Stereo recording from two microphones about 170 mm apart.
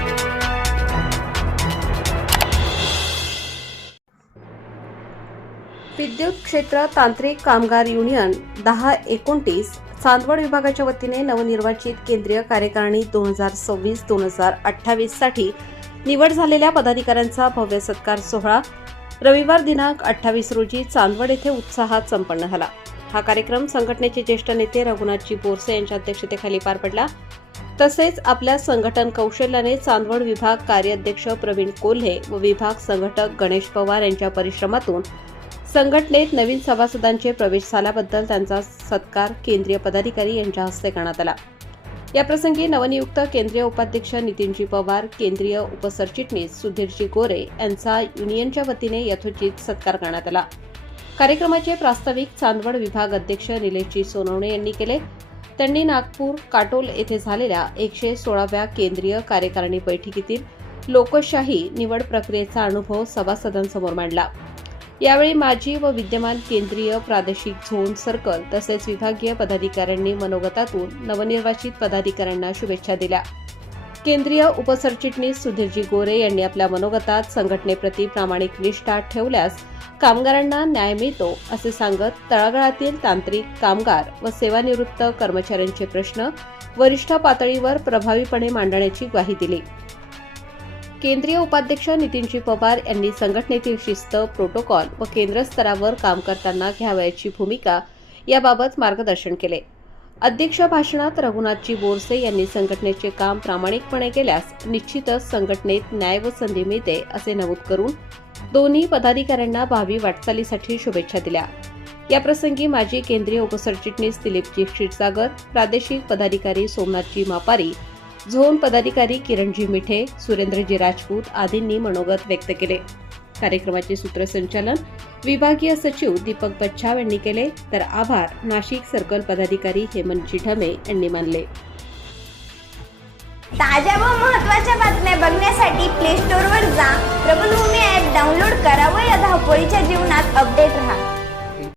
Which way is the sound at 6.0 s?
15° left (ahead or behind).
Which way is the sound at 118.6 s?
25° left (ahead or behind).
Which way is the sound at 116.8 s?
5° left (ahead or behind).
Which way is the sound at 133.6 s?
Centre (ahead or behind).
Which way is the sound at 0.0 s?
Centre (ahead or behind).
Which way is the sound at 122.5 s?
35° left (ahead or behind).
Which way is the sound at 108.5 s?
25° left (ahead or behind).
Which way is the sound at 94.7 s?
20° left (ahead or behind).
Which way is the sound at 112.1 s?
25° left (ahead or behind).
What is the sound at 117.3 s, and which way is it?
A woman's voice, 25° left (ahead or behind).